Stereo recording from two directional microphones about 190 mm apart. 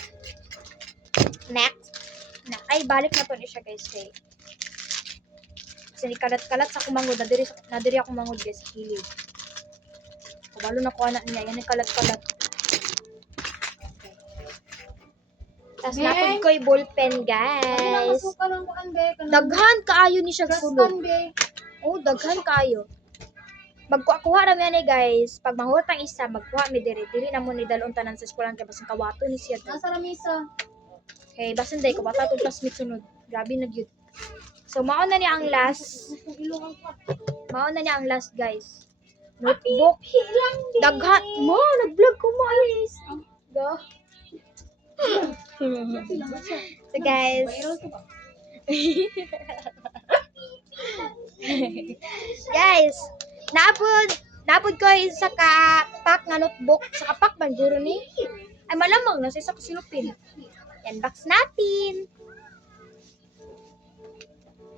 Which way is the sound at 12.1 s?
55° right (ahead or behind).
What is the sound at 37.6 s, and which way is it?
A woman's voice, 5° right (ahead or behind).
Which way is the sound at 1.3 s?
Centre (ahead or behind).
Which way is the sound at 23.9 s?
5° right (ahead or behind).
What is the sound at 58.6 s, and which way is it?
A woman's voice, 5° right (ahead or behind).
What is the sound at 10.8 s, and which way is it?
Speech, centre (ahead or behind).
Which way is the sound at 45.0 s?
5° left (ahead or behind).